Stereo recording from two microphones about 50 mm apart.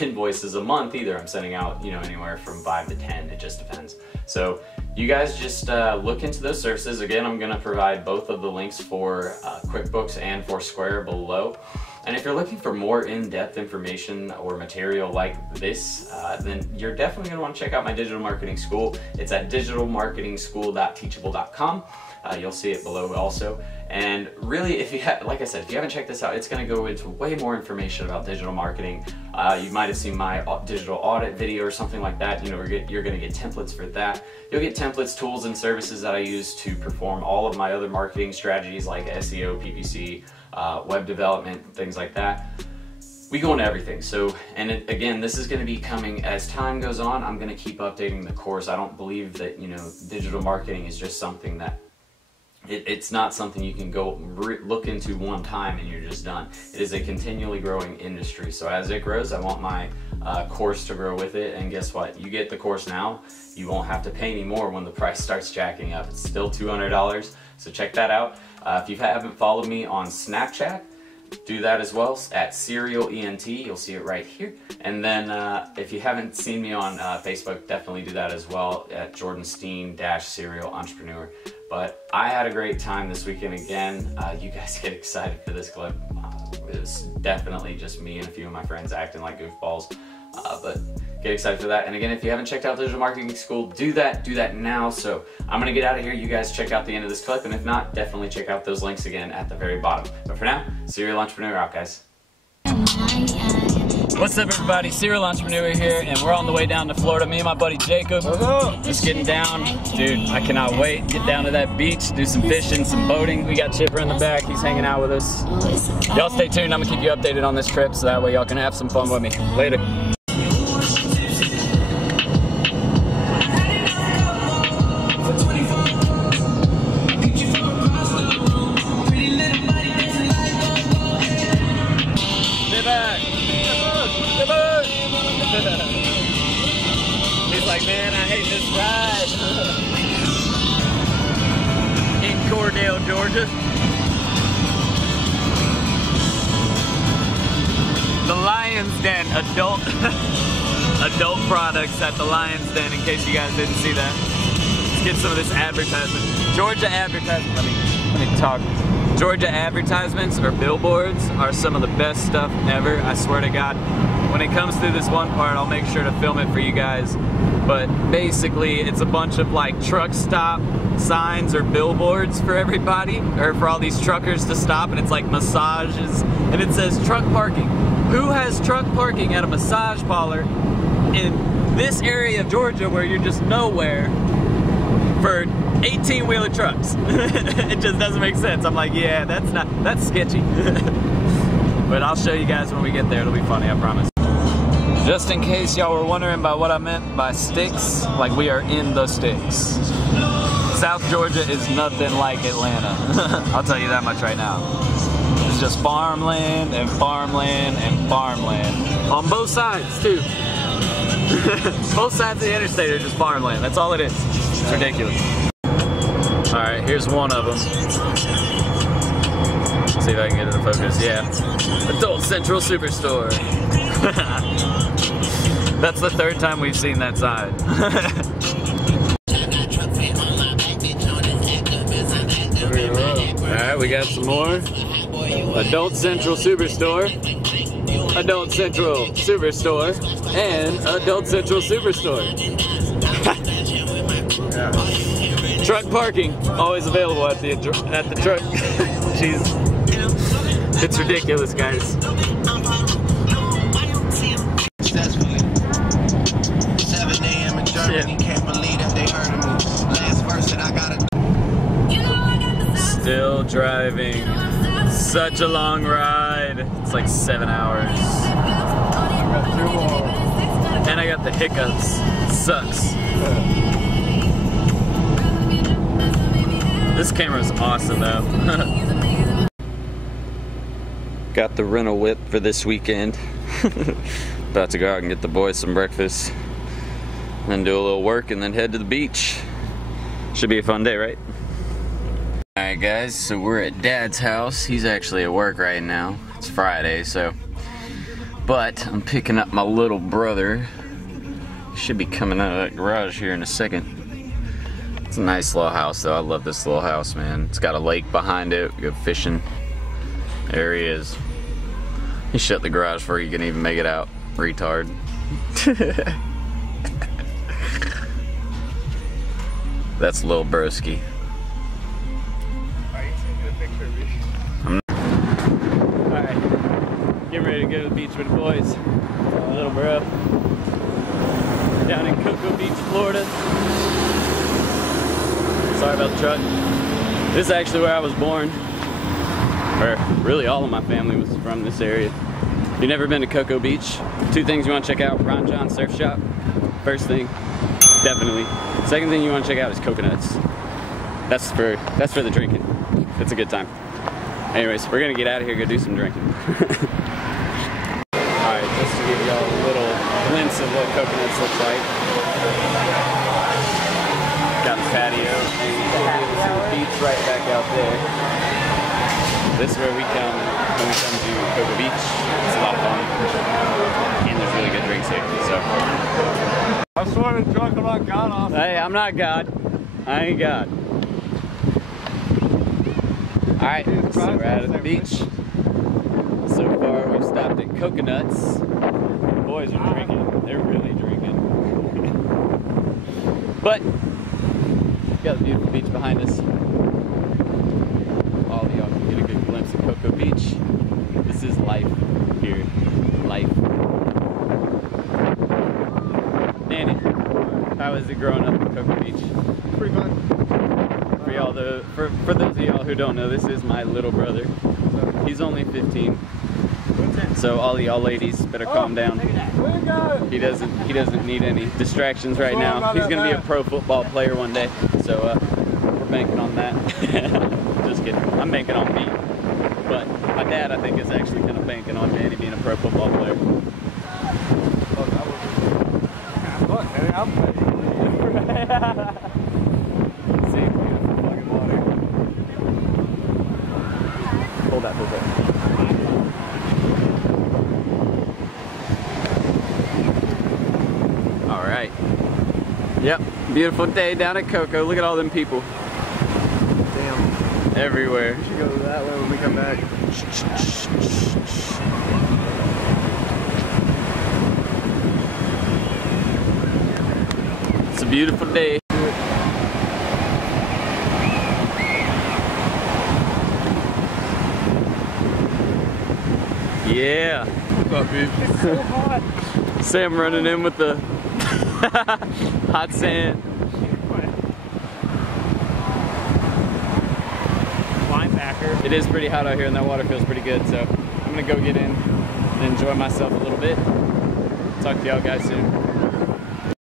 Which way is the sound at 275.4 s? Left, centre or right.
Left.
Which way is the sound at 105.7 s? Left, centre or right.
Centre.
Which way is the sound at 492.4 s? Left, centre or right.
Left.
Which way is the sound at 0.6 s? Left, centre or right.
Centre.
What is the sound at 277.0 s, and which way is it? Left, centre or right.
Speech, centre.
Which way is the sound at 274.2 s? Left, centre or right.
Right.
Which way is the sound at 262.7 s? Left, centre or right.
Centre.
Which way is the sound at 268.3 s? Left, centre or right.
Right.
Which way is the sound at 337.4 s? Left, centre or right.
Centre.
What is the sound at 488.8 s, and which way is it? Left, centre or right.
Speech, centre.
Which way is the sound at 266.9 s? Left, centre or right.
Centre.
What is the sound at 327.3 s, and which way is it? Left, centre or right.
Speech, centre.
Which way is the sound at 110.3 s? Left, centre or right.
Centre.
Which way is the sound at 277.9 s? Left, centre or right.
Centre.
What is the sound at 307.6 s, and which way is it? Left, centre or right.
Speech, centre.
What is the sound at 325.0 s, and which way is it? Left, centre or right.
Wind noise, centre.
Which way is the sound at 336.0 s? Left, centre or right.
Right.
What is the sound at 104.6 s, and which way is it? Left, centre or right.
Speech, centre.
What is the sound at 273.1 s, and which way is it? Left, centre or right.
Music, left.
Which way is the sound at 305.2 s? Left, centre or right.
Centre.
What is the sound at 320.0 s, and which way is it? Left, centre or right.
Speech, centre.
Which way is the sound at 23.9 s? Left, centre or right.
Centre.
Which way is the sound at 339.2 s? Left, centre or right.
Right.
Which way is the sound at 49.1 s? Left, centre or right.
Centre.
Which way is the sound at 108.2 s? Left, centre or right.
Centre.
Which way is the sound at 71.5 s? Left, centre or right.
Centre.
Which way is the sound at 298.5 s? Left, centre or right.
Centre.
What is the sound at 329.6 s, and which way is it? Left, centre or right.
Speech, left.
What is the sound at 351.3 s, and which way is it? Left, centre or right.
Speech, centre.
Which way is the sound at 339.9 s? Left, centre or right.
Centre.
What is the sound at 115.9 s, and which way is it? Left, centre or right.
Speech, centre.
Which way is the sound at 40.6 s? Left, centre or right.
Centre.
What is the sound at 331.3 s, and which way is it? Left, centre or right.
Boat, right.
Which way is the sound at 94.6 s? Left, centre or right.
Centre.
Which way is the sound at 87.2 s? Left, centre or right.
Centre.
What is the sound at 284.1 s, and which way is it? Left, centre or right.
Speech, centre.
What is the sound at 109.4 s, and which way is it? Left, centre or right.
Speech, left.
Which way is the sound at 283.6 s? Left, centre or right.
Centre.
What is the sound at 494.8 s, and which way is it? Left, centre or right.
Speech, centre.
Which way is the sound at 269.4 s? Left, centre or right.
Left.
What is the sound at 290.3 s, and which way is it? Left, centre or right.
Speech, centre.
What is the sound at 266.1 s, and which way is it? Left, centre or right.
Vehicle, centre.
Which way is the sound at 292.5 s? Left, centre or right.
Centre.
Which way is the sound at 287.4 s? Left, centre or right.
Centre.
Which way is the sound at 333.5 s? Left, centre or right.
Right.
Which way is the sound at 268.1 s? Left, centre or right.
Centre.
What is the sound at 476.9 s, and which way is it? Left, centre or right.
Speech, centre.